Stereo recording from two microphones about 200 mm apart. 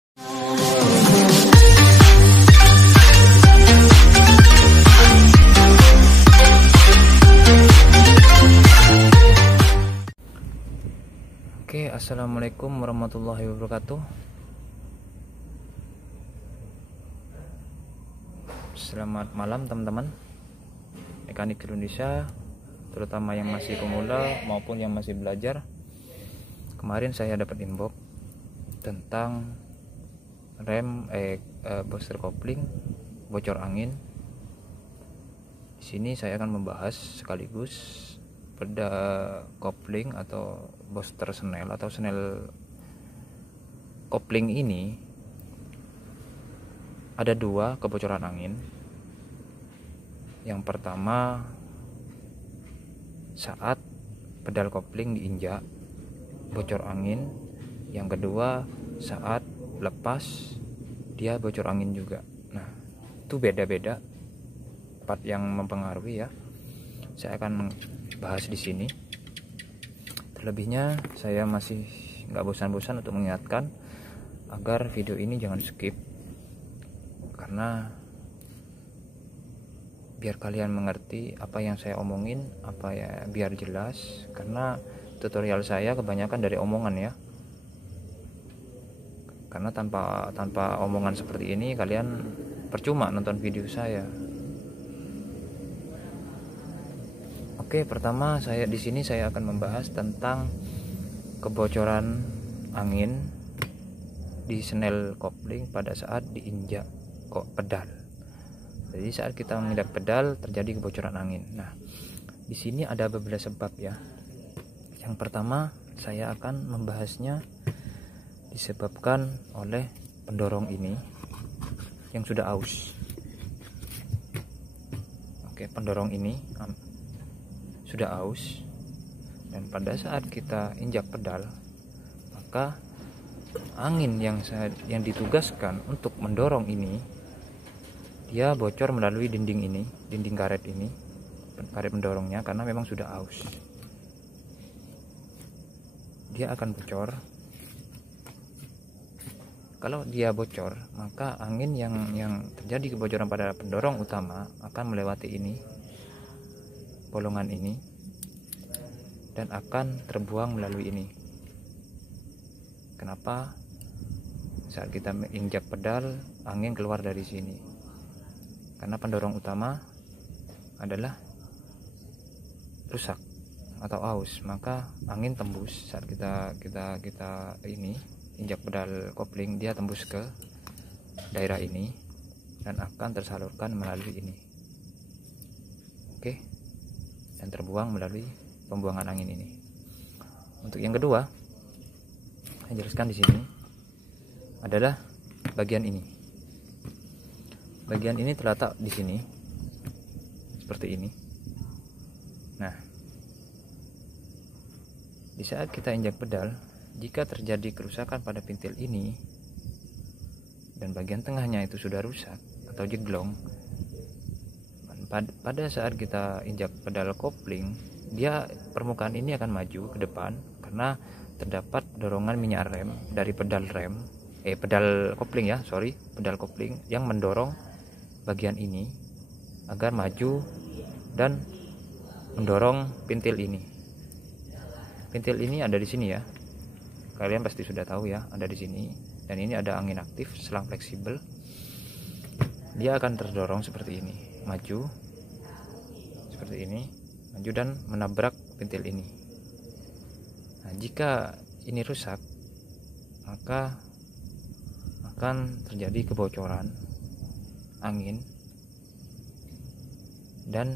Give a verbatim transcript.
Oke, assalamualaikum warahmatullahi wabarakatuh. Selamat malam teman-teman mekanik Indonesia, terutama yang masih pemula maupun yang masih belajar. Kemarin saya dapat inbox tentang rem eh, eh booster kopling bocor angin. Di sini saya akan membahas sekaligus pada kopling atau booster snell atau snell kopling ini ada dua kebocoran angin. Yang pertama, saat pedal kopling diinjak bocor angin. Yang kedua, saat lepas dia bocor angin juga. Nah, itu beda-beda part yang mempengaruhi ya. Saya akan bahas di sini. Terlebihnya saya masih nggak bosan-bosan untuk mengingatkan agar video ini jangan skip, karena biar kalian mengerti apa yang saya omongin, apa ya, biar jelas. Karena tutorial saya kebanyakan dari omongan ya. Karena tanpa tanpa omongan seperti ini kalian percuma nonton video saya. Oke, pertama saya di sini saya akan membahas tentang kebocoran angin di snell kopling pada saat diinjak kok pedal. Jadi saat kita menginjak pedal terjadi kebocoran angin. Nah, di sini ada beberapa sebab ya. Yang pertama, saya akan membahasnya disebabkan oleh pendorong ini yang sudah aus. Oke, pendorong ini sudah aus, dan pada saat kita injak pedal maka angin yang saya, yang ditugaskan untuk mendorong ini dia bocor melalui dinding ini, dinding karet ini, karet mendorongnya, karena memang sudah aus. Dia akan bocor. Kalau dia bocor, maka angin yang yang terjadi kebocoran pada pendorong utama akan melewati ini, bolongan ini, dan akan terbuang melalui ini. Kenapa? Saat kita injak pedal, angin keluar dari sini, karena pendorong utama adalah rusak atau aus, maka angin tembus. Saat kita kita kita ini injak pedal kopling, dia tembus ke daerah ini dan akan tersalurkan melalui ini. Oke, dan terbuang melalui pembuangan angin ini. Untuk yang kedua, saya jelaskan di sini adalah bagian ini. Bagian ini terletak di sini seperti ini. Nah, di saat kita injak pedal, jika terjadi kerusakan pada pintil ini dan bagian tengahnya itu sudah rusak atau jeglong, pada saat kita injak pedal kopling, dia permukaan ini akan maju ke depan karena terdapat dorongan minyak rem dari pedal rem, eh pedal kopling ya, sorry, pedal kopling yang mendorong bagian ini agar maju dan mendorong pintil ini. Pintil ini ada di sini ya. Kalian pasti sudah tahu ya, ada di sini. Dan ini ada angin aktif, selang fleksibel. Dia akan terdorong seperti ini, maju seperti ini, maju dan menabrak pintil ini. Nah, jika ini rusak, maka akan terjadi kebocoran angin dan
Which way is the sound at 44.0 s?
Centre (ahead or behind).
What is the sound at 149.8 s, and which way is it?
Speech, centre (ahead or behind).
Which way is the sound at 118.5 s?
15° right (ahead or behind).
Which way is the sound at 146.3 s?
10° right (ahead or behind).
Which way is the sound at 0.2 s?
Centre (ahead or behind).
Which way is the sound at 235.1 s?
10° right (ahead or behind).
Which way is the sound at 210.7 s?
5° right (ahead or behind).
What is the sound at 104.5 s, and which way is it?
Speech, centre (ahead or behind).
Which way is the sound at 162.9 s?
10° right (ahead or behind).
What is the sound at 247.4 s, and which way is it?
Cricket, centre (ahead or behind).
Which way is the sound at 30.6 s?
Centre (ahead or behind).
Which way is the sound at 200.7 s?
10° right (ahead or behind).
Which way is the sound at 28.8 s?
Centre (ahead or behind).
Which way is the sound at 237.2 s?
5° right (ahead or behind).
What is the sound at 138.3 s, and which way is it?
Speech, 5° right (ahead or behind).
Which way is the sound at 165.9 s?
5° right (ahead or behind).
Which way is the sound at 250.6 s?
Centre (ahead or behind).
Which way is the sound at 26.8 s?
5° left (ahead or behind).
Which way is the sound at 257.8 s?
Centre (ahead or behind).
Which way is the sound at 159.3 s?
5° right (ahead or behind).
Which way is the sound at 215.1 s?
5° right (ahead or behind).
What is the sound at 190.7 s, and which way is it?
Speech, 15° right (ahead or behind).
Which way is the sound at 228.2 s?
5° right (ahead or behind).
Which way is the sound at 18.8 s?
Centre (ahead or behind).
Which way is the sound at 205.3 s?
5° right (ahead or behind).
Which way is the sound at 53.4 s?
5° right (ahead or behind).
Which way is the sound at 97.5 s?
10° left (ahead or behind).